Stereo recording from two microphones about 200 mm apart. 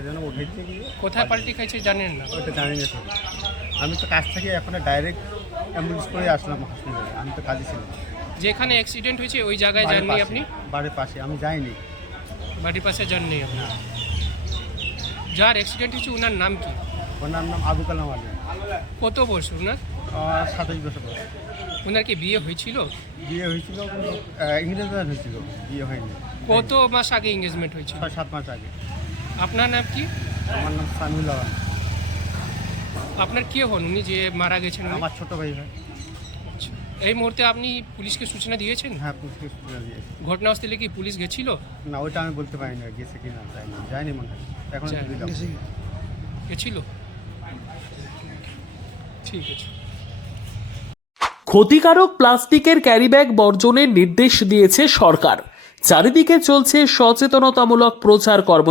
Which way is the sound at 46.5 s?
70° left (ahead or behind).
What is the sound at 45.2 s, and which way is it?
A man's voice, 5° left (ahead or behind).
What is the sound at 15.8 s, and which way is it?
A man's voice, 65° left (ahead or behind).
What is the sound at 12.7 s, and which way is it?
Speech, 65° left (ahead or behind).